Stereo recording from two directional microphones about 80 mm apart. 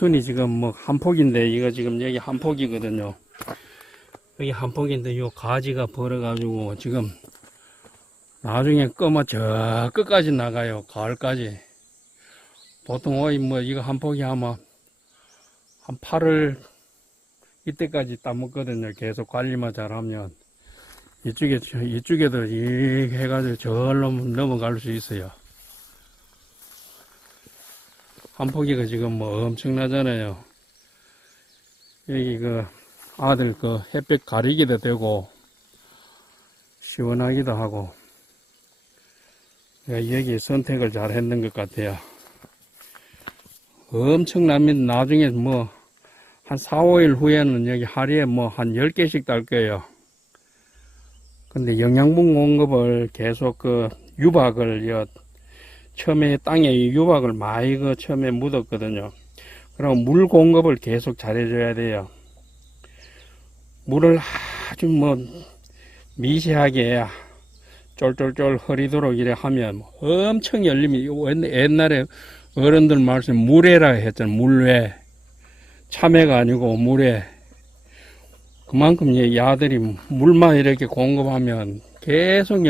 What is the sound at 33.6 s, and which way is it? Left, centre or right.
Speech, left.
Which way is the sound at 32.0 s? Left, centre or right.
Left.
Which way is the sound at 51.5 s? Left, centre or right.
Left.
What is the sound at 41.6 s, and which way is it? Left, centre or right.
Speech, centre.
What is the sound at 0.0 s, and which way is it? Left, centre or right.
Speech, left.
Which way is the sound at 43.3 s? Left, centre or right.
Left.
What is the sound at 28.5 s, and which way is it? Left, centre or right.
A man's voice, centre.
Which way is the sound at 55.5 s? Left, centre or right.
Centre.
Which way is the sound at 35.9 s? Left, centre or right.
Left.